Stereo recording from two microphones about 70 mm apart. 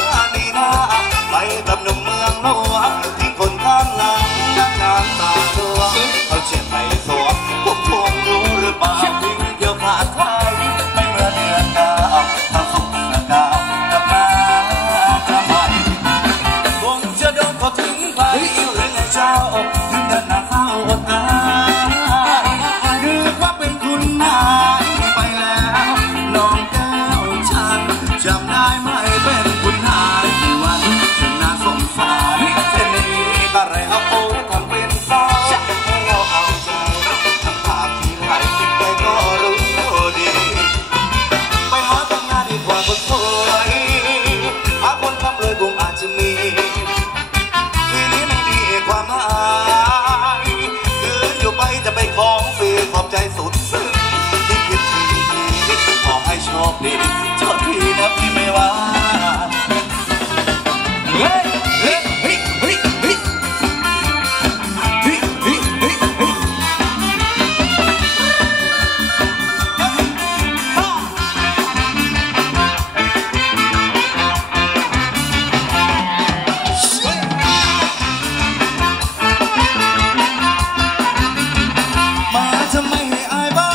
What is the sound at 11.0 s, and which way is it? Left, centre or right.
Music, right.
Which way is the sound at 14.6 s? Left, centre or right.
Right.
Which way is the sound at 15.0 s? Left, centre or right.
Right.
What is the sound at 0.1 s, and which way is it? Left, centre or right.
Music, centre.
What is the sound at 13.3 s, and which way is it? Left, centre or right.
Music, right.